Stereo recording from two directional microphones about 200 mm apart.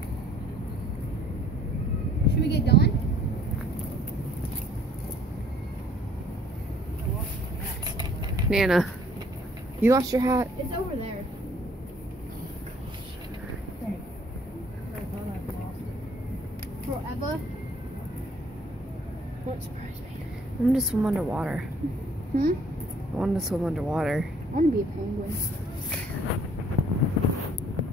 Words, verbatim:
Should we get going? Nana, you lost your hat? It's over there. Forever? Won't surprise me. I want to swim underwater. Hmm? I want to swim underwater. I want to be a penguin.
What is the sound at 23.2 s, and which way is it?
Speech, centre (ahead or behind).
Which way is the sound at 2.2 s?
60° left (ahead or behind).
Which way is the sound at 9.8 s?
15° right (ahead or behind).